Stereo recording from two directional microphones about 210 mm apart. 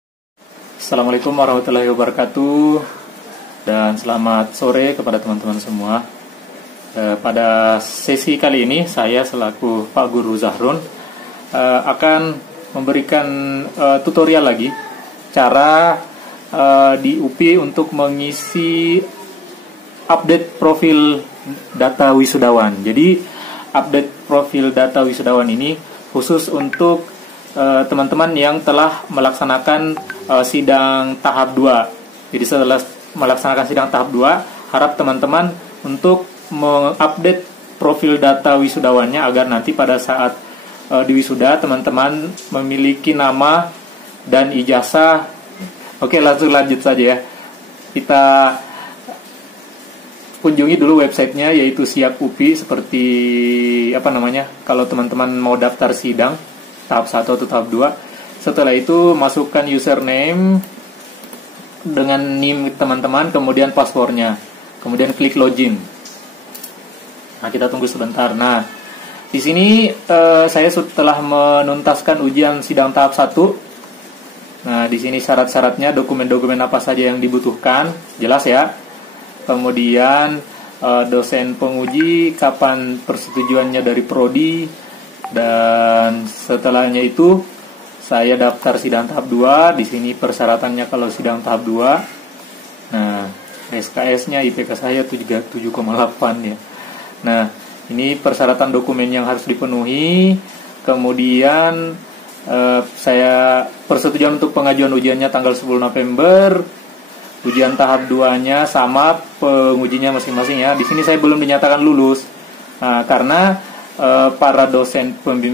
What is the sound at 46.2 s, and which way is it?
Speech, 15° left (ahead or behind).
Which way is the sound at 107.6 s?
15° left (ahead or behind).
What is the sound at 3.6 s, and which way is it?
Speech, 15° left (ahead or behind).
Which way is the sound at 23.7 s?
10° left (ahead or behind).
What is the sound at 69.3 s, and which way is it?
Speech, 20° left (ahead or behind).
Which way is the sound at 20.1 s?
15° left (ahead or behind).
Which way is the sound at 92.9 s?
15° left (ahead or behind).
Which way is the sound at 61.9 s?
15° left (ahead or behind).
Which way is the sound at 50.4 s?
15° left (ahead or behind).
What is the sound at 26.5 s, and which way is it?
Speech, 15° left (ahead or behind).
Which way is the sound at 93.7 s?
20° left (ahead or behind).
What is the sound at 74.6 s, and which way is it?
Speech, 15° left (ahead or behind).